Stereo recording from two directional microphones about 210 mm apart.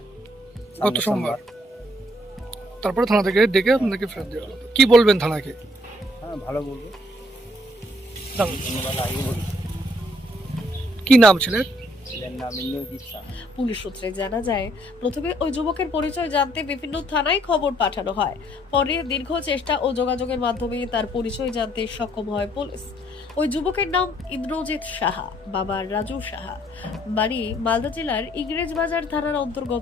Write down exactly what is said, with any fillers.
গত সোমবার। তারপরে থানা থেকে ডেকে আপনাকে ফেরত দেওয়া হলো। কি বলবেন থানাকে? হ্যাঁ, ভালো বলবো। কি নাম ছিলেন? পুলিশ সূত্রে জানা যায়, প্রথমে ওই যুবকের পরিচয় জানতে বিভিন্ন থানায় খবর পাঠানো হয়। পরে দীর্ঘ চেষ্টা ও যোগাযোগের মাধ্যমে তার পরিচয় জানতে সক্ষম হয় পুলিশ। ওই যুবকের নাম ইন্দ্রজিৎ সাহা, বাবা রাজু সাহা, বাড়ি মালদা জেলার ইংরেজবাজার থানার অন্তর্গত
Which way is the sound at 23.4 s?
5° left (ahead or behind).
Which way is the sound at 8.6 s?
35° left (ahead or behind).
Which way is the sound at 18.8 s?
55° left (ahead or behind).